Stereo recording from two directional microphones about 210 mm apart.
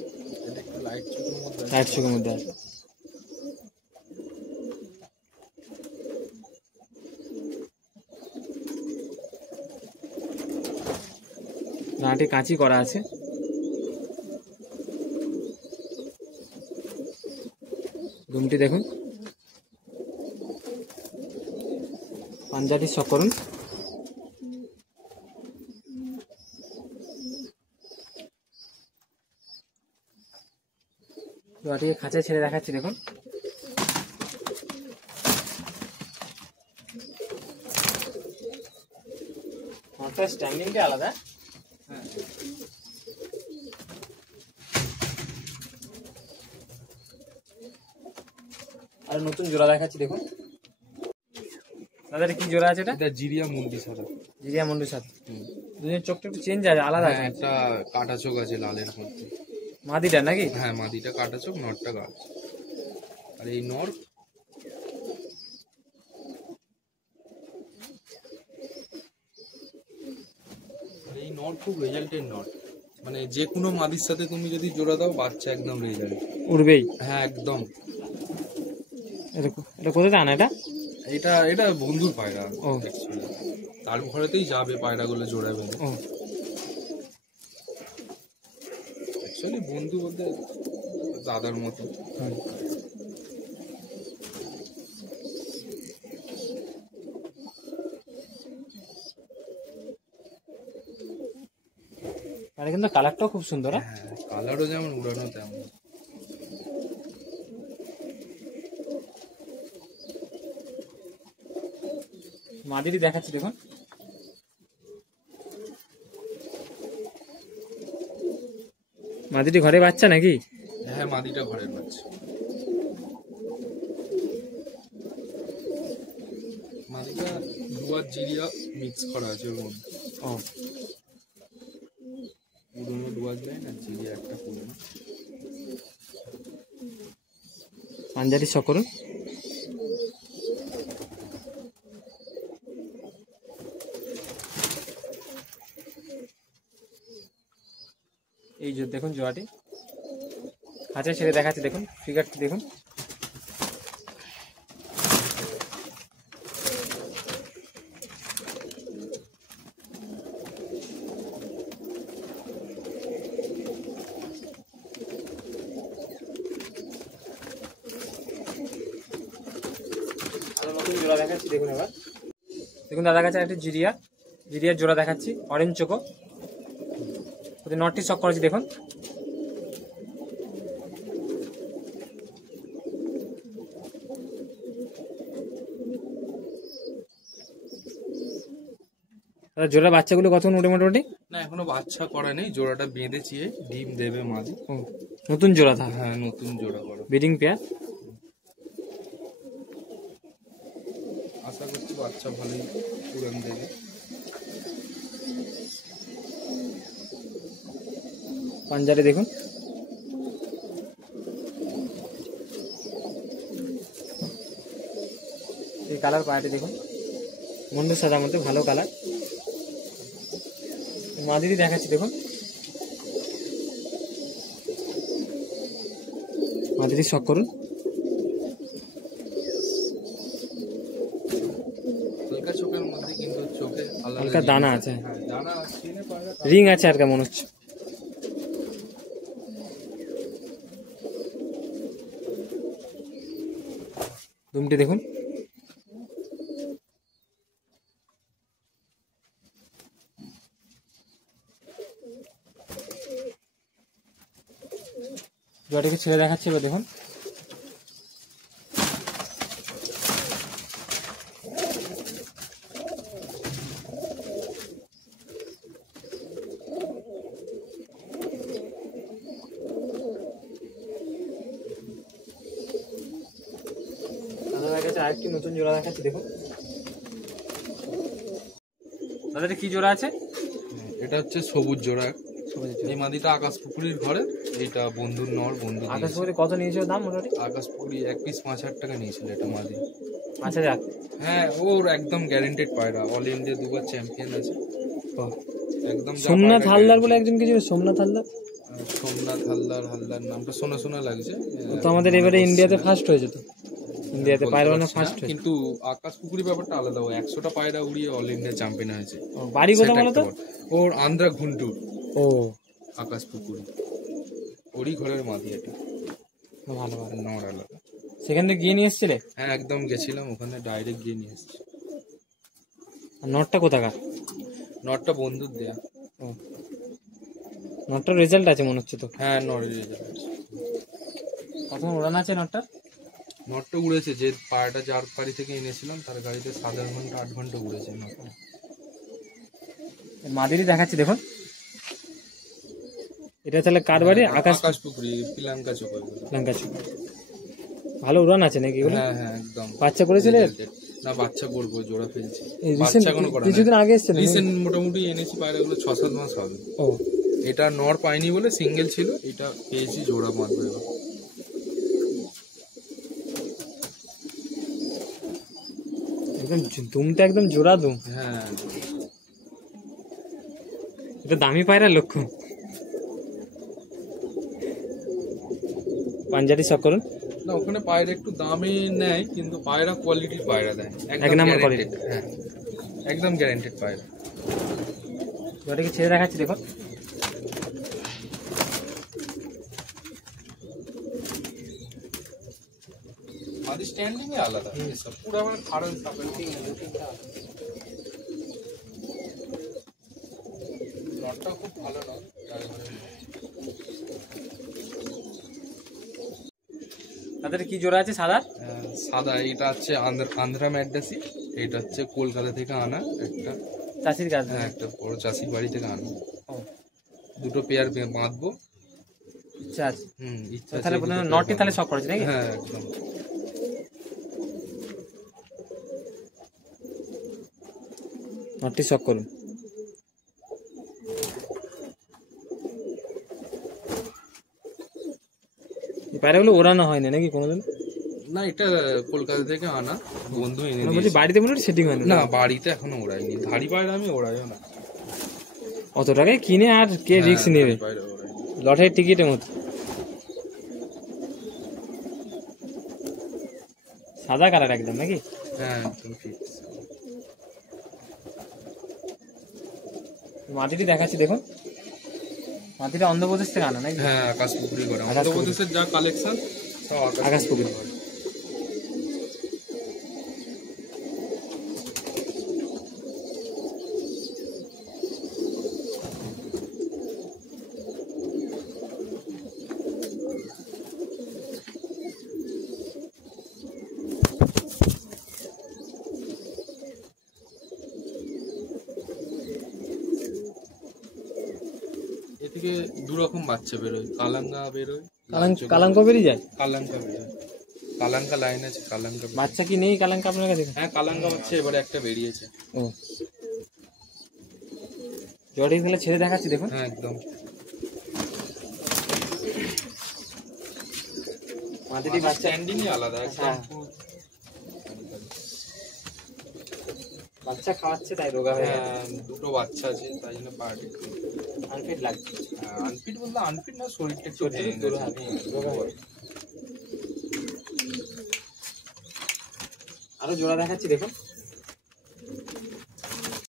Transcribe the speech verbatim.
Light চোখের মধ্যে আছে। নাটি কাঁচি করা আছে। রুমটি দেখুন, পাঞ্জাটি শক করুন। নাটিকে খাঁচায় ছেড়ে দেখাচ্ছি দেখুন। স্ট্যান্ডিংটা আলাদা। আর নতুন জোড়া দেখাচ্ছি দেখুন। দাদা কি জোড়া আছে? এটা জিরিয়া মুন্ডি সাদা। জিরিয়া মুন্ডি সাদা। দুজনের চোখটা একটু চেঞ্জ আছে, আলাদা আছে। একটা কাটা চোখ আছে লালের মধ্যে। মাদিটা নাকি? হ্যাঁ মাদিটা কাটা চোখ, নরটা গাছ। আর এই নর এই নর খুব রেজাল্টের নর, মানে যে কোনো মাদির সাথে তুমি যদি জোড়া দাও বাচ্চা একদম রেজাল্ট উঠবেই। হ্যাঁ একদম। এটা কোথায় আনা? এটা এটা এটা বন্ধুর পায়রা। ও তার ঘরেতেই যাবে পায়রাগুলো জোড়াবে। ও অ্যাকচুয়ালি বন্ধু বলতে দাদার মতো। আর কিন্তু কালারটাও খুব সুন্দর। হ্যাঁ কালারও যেমন উড়ানো তেমন। মাদিটি দেখাচ্ছি দেখুন। মাদিটি ঘরে বাচ্চা নাকি? হ্যাঁ মাদিটা ঘরের বাচ্চা। মাদিটা দুয়ার জিরিয়া মিক্স করা আছে ওর মধ্যে। ও পুরোনো দুয়ার যায় না, জিরিয়া একটা পুরোনো। পাঞ্জাটি শক করুন। এই যে দেখুন জোড়াটি খাঁচায় ছেড়ে দেখাচ্ছি দেখুন। ফিগারটি দেখুন। আরো নতুন জোড়া দেখাচ্ছি দেখুন। এবার দেখুন দাদার কাছে একটা জিরিয়া জিরিয়ার জোড়া দেখাচ্ছি, অরেঞ্জ চোখো। নটটি শক করেছি দেখুন। জোড়া বাচ্চাগুলো কতক্ষণ উঠে মোটামুটি? না এখনো বাচ্চা করা নেই, জোড়াটা বেঁধেছি, ডিম দেবে মাঝে। নতুন জোড়া থাকে? হ্যাঁ নতুন জোড়া করো, ব্রিডিং পেয়ার। আশা করছি বাচ্চা ভালোই উড়ান দেবে। পাঞ্জারে দেখুন। এই কালার পায়াটি দেখুন, মুন্ডু সাদার মধ্যে ভালো কালার। মাদিরি দেখাচ্ছি দেখুন। মাদিরি শক করুন। হালকা চোখের মধ্যে কিন্তু চোখে হালকা দানা আছে, দানা আছে, রিং আছে আর কেমন হচ্ছে। দুমটি দেখুন। জোড়াটাকে ছেড়ে দেখাচ্ছে এবার দেখুন। দাদার কাছে আরেকটি নতুন জোড়া দেখাচ্ছি, দেখুন দাদা এটা কি জোড়া আছে? এটা হচ্ছে সবুজ জোড়া। এই মাদিটা আকাশ পুকুরির ঘরে, এইটা বন্ধুর নর। বন্ধু আকাশ পুকুরি কত নিয়েছিল দাম? মোটামুটি আকাশ পুকুরি এক পিস পাঁচ হাজার টাকা নিয়েছিল এটা মাদি। আচ্ছা যাক, হ্যাঁ ওর একদম গ্যারেন্টেড পায়রা, অল ইন্ডিয়া দুবার চ্যাম্পিয়ন আছে একদম। সোমনাথ হালদার বলে একজন কিছু, সোমনাথ হালদার সোমনাথ হালদার হালদার নামটা শোনা শোনা লাগছে। তো আমাদের এবারে ইন্ডিয়াতে ফার্স্ট হয়েছে, তো ইন্ডিয়াতে পায়রা না ফার্স্ট হয়েছে, কিন্তু আকাশ পুকুরি ব্যাপারটা আলাদা। ও একশোটা পায়রা উড়িয়ে অল ইন্ডিয়া চ্যাম্পিয়ন হয়েছে। বাড়ি কোথায় বলো তো? ওর আন্ধ্রা ঘুন্টুর। ও আকাশ পুকুরি ওরই ঘরের মাদি এটা, ভালো ভালো নর আলাদা। সেখান থেকে গিয়ে নিয়ে এসেছিলে? হ্যাঁ একদম গেছিলাম ওখানে, ডাইরেক্ট গিয়ে নিয়ে এসেছি। আর নটটা কোথাকার? নটটা বন্ধুর দেয়া। ও নটটার রেজাল্ট আছে মনে হচ্ছে তো? হ্যাঁ নটের রেজাল্ট আছে। কখন উড়ান আছে নটটা? নটটা উড়েছে, যে পায়রাটা যার গাড়ি থেকে এনেছিলাম তার গাড়িতে সাত আট ঘন্টা আট ঘন্টা উড়েছে নটটা। মাদিরি দেখাচ্ছি দেখুন, এটা তাহলে কার বাড়ি? আকাশ আকাশ পুকুরি, পিলাঙ্কা চোখ। পিলাঙ্কা চোখ ভালো উড়ান আছে নাকি এগুলো? হ্যাঁ হ্যাঁ একদম। বাচ্চা করেছিলে? না বাচ্চা করবো, জোড়া ফেলছি। বাচ্চা কোনো করা কিছুদিন আগে এসেছে, রিসেন্ট মোটামুটি এনেছি পায়রাগুলো ছ সাত মাস হবে। ও এটা নর পাইনি বলে সিঙ্গেল ছিল, এটা পেয়েছি জোড়া মারবো এবার। একদম দুমটা একদম জোড়া দুম। হ্যাঁ এটা দামি পায়রা লক্ষণ। পাঞ্জাবি শখ করুন না, ওখানে পায়রা একটু দামে নেয় কিন্তু পায়রা কোয়ালিটির পায়রা দেয়, এক নাম্বার কোয়ালিটি। হ্যাঁ একদম গ্যারান্টেড পায়রা। ওটাকে ছেড়ে দেখাচ্ছি দেখো, মাদি স্ট্যান্ডিং এ আলাদা, সব পুরো মানে খাড়া সাপোর্টিং লুকিংটা। নটটা খুব ভালো না। তাদের কি জোড়া আছে? সাদা সাদা। এটা হচ্ছে আন্ধ্রা ম্যাডাসি, এটা হচ্ছে কলকাতা থেকে আনা একটা চাষির কাজ। হ্যাঁ একটা বড় চাষির বাড়ি থেকে আনা। দুটো পেয়ার বাঁধবো ইচ্ছা আছে। হুম ইচ্ছা। তাহলে প্রথমে নটটি তাহলে শখ করেছে নাকি? হ্যাঁ একদম। নটটি শখ করুন। পায়রাগুলো ওড়ানো হয় না নাকি কোনোদিন? না এটা কলকাতা থেকে আনা, বন্ধু এনে দিয়েছে। বাড়িতে মনে হয় সেটিং হয় না? না বাড়িতে এখনো ওড়াইনি, ধাড়ি পায়রা আমি ওড়াইও না। অত টাকায় কিনে আর কে রিস্ক নেবে? লটারির টিকিটের মতো। সাদা কালার একদম নাকি? হ্যাঁ একদম ঠিক। মাটিটি দেখাচ্ছি দেখুন, মাটিটা অন্ধ্রপ্রদেশ থেকে আনা নাকি? হ্যাঁ আকাশ পুকুরি করে। অন্ধ্রপ্রদেশের যা কালেকশন সব আকাশ পুকুরি। এদিকে দু রকম বাচ্চা বেরোয়, কালাঙ্গা বেরোয়। কালাঙ্কা বেরিয়ে যায়? কালাঙ্কা বেরোয়, কালাঙ্কা লাইন আছে। কালাঙ্কা বাচ্চা কি নেই কালাঙ্কা আপনার কাছে? হ্যাঁ কালাঙ্কা হচ্ছে এবারে একটা বেরিয়েছে। ও জড়ি গুলো ছেড়ে দেখাচ্ছি দেখুন। হ্যাঁ একদম। মাদিটি বাচ্চা স্ট্যান্ডিং এ আলাদা একদম। বাচ্চা খাওয়াচ্ছে তাই রোগা হয়ে গেছে। দুটো বাচ্চা আছে তাই জন্য পার্টি আনফিট লাগছে। আনফিট বলতে আনফিট না, শরীরটা একটু রোগা হয়। আরো জোড়া দেখাচ্ছি দেখুন।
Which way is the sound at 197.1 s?
55° left (ahead or behind).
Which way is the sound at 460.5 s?
30° left (ahead or behind).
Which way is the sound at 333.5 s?
50° left (ahead or behind).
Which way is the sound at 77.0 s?
20° left (ahead or behind).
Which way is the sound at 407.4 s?
Centre (ahead or behind).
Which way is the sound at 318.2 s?
25° left (ahead or behind).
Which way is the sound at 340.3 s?
20° left (ahead or behind).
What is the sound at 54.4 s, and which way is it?
Speech, centre (ahead or behind).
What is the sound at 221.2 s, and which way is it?
Speech, 35° left (ahead or behind).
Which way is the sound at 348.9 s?
25° left (ahead or behind).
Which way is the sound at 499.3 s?
25° left (ahead or behind).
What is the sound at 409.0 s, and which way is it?
Speech, 55° left (ahead or behind).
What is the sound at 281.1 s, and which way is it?
A man's voice, 50° left (ahead or behind).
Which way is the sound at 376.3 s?
40° left (ahead or behind).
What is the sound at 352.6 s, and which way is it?
Speech, 45° left (ahead or behind).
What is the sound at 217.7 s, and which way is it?
Speech, 40° left (ahead or behind).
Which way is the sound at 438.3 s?
25° left (ahead or behind).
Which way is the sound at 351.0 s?
25° left (ahead or behind).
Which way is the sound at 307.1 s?
30° left (ahead or behind).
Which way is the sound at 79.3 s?
40° left (ahead or behind).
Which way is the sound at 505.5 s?
30° left (ahead or behind).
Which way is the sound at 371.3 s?
40° left (ahead or behind).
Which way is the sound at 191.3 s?
30° left (ahead or behind).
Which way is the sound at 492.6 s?
30° left (ahead or behind).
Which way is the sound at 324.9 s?
30° left (ahead or behind).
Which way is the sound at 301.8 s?
40° left (ahead or behind).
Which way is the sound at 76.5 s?
45° left (ahead or behind).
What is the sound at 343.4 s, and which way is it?
Speech, 40° left (ahead or behind).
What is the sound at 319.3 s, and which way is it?
Speech, 55° left (ahead or behind).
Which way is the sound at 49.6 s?
20° left (ahead or behind).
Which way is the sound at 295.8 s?
35° left (ahead or behind).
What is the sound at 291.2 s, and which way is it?
A man's voice, 55° left (ahead or behind).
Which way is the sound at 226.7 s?
40° left (ahead or behind).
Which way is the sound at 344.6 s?
25° left (ahead or behind).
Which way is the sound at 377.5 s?
20° left (ahead or behind).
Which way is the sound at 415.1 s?
50° left (ahead or behind).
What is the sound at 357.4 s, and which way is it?
Speech, 50° left (ahead or behind).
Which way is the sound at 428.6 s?
40° left (ahead or behind).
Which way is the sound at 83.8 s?
30° left (ahead or behind).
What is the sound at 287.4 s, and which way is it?
A man's voice, 50° left (ahead or behind).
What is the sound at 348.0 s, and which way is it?
Speech, 40° left (ahead or behind).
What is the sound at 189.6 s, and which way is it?
Speech, 40° left (ahead or behind).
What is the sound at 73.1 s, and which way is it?
Speech, 25° left (ahead or behind).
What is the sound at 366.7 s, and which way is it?
Speech, 45° left (ahead or behind).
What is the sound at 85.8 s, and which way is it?
Speech, 45° left (ahead or behind).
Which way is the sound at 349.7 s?
40° left (ahead or behind).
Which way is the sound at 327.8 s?
40° left (ahead or behind).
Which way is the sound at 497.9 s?
45° left (ahead or behind).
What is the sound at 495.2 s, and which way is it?
A man's voice, 45° left (ahead or behind).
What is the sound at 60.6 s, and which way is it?
Speech, 55° left (ahead or behind).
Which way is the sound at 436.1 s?
50° left (ahead or behind).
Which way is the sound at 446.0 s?
45° left (ahead or behind).